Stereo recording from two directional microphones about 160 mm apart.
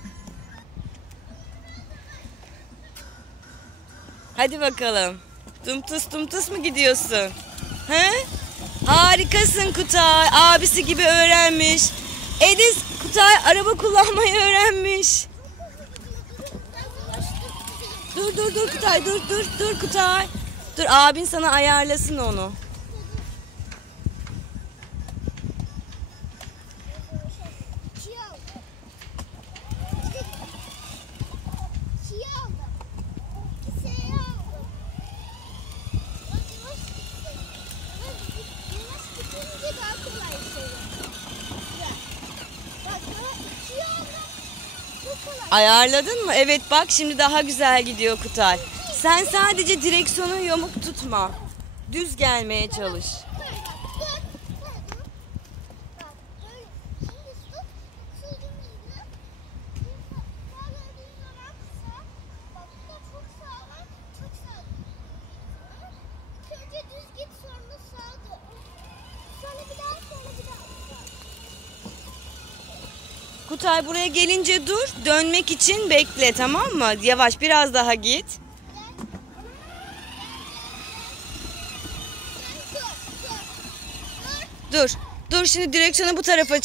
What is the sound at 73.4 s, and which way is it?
Speech, 5° left (ahead or behind).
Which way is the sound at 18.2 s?
30° right (ahead or behind).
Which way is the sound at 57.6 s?
45° left (ahead or behind).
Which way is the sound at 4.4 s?
5° right (ahead or behind).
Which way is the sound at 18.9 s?
15° right (ahead or behind).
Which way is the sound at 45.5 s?
5° right (ahead or behind).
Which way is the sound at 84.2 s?
Centre (ahead or behind).